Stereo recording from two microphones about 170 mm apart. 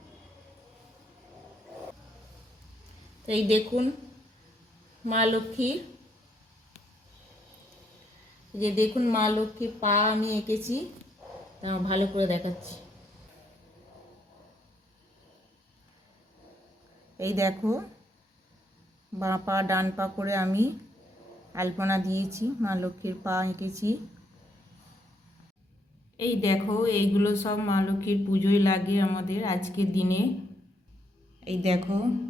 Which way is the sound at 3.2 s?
35° right (ahead or behind).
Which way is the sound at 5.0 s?
40° right (ahead or behind).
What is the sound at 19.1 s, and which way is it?
A woman's voice, 20° right (ahead or behind).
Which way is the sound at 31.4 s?
40° right (ahead or behind).